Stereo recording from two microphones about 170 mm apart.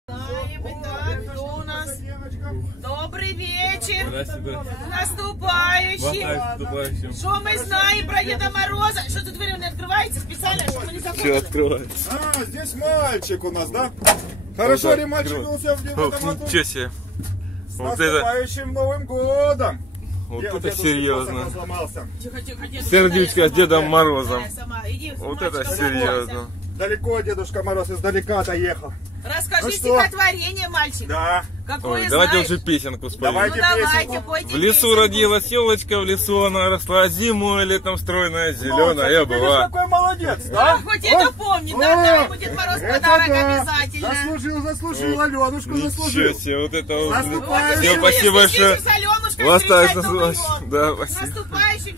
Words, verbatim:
Итак, кто у нас? Добрый вечер. Наступающим. Что мы знаем про Деда Мороза? Что тут дверь не открывается специально, чтобы мы не забыли? Все открывается. А, здесь мальчик у нас, да? Хорошо ли мальчикился в этом году? Ничего себе. С наступающим Новым годом. Вот это вот серьезно. Тихо, тихо, дедушка, сердючка с Дедом Морозом. Иди, вот это серьезно. Далеко Дедушка Мороз издалека-то ехал. Расскажи ну стихотворение, мальчик. Да. Какое Ой, давайте уже песенку споем. Давайте, ну, давайте пойте В лесу песенку. Родилась елочка, в лесу она росла, зимой, летом стройная, зеленая ну, была. Какой молодец, да? да? Хоть это помнит, да? Давай будет Дед Мороз подарок да. обязательно. Заслужил, заслужил, вот. Аленушку заслужил. Ничего себе, вот это вот. Все, спасибо большое. С Наступающим.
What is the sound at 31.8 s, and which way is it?
A man's voice, 35° left (ahead or behind).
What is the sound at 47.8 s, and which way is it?
Speech, 40° left (ahead or behind).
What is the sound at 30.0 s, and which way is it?
Speech, 15° left (ahead or behind).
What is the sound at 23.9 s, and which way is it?
Speech, 20° left (ahead or behind).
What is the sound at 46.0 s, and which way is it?
Speech, 50° left (ahead or behind).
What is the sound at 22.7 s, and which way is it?
A man's voice, 35° left (ahead or behind).